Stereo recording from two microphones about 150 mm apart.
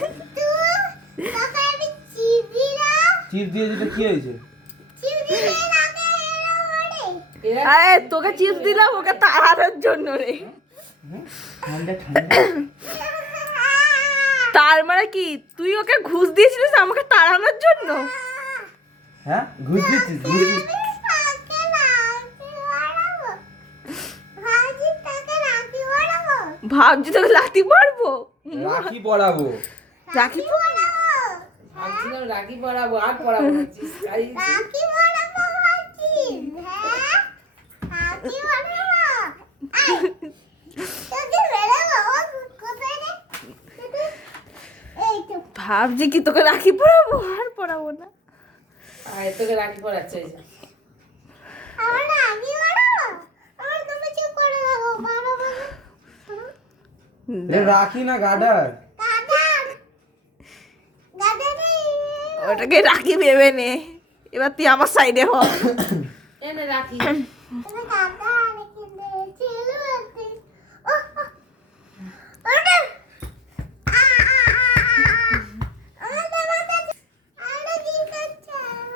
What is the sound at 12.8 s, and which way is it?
Music, 10° right (ahead or behind).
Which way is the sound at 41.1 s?
15° right (ahead or behind).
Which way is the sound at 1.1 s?
10° right (ahead or behind).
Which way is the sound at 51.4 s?
5° left (ahead or behind).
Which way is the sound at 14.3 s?
5° right (ahead or behind).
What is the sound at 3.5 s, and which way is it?
A woman's voice, 25° right (ahead or behind).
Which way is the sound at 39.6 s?
Centre (ahead or behind).